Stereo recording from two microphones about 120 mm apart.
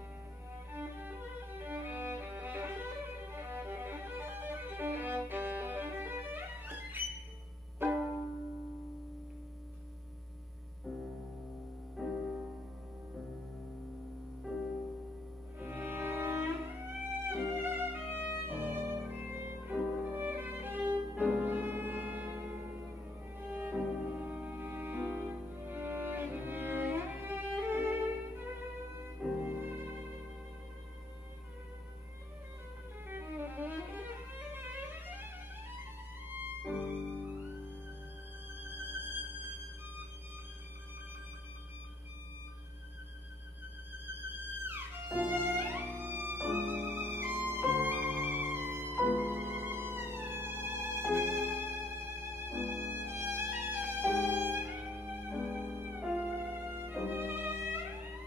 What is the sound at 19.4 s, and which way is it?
Violin, 15° right (ahead or behind).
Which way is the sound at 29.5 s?
15° right (ahead or behind).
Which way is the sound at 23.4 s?
15° right (ahead or behind).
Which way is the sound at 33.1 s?
15° right (ahead or behind).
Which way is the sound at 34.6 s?
15° right (ahead or behind).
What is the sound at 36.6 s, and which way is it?
Music, 15° right (ahead or behind).